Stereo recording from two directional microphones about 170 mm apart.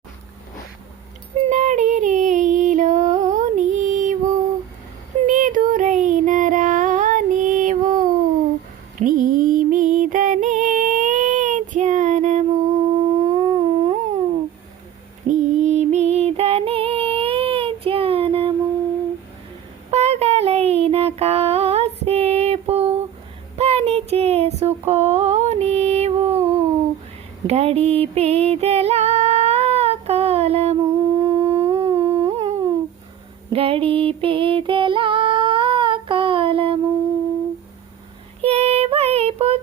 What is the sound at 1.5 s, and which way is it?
Music, 45° right (ahead or behind).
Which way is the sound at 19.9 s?
40° right (ahead or behind).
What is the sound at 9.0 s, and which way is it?
Music, 55° right (ahead or behind).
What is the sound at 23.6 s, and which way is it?
Child singing, 40° right (ahead or behind).